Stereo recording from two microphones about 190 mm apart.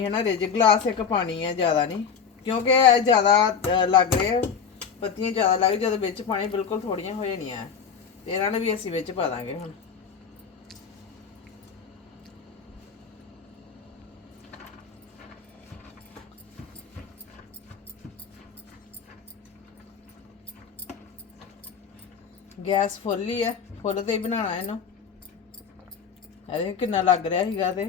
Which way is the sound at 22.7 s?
30° left (ahead or behind).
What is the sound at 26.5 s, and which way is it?
A woman's voice, 25° left (ahead or behind).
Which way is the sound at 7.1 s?
35° left (ahead or behind).